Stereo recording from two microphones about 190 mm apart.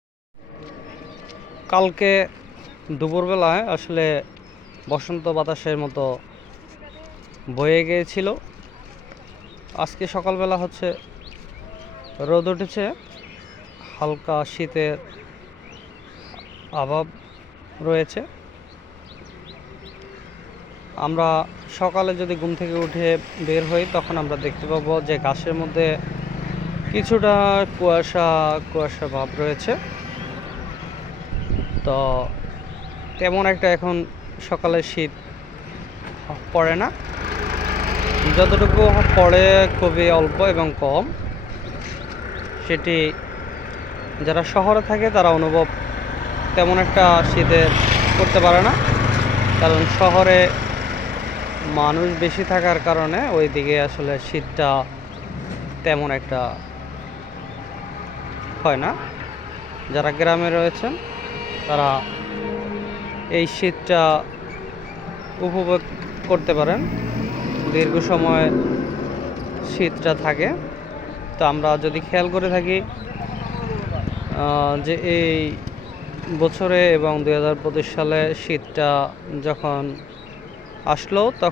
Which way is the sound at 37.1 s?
65° right (ahead or behind).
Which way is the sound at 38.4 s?
30° right (ahead or behind).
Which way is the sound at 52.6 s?
5° left (ahead or behind).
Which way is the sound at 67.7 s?
10° left (ahead or behind).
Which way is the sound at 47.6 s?
40° right (ahead or behind).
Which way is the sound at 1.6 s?
5° left (ahead or behind).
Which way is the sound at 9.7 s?
Centre (ahead or behind).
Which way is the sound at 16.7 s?
5° left (ahead or behind).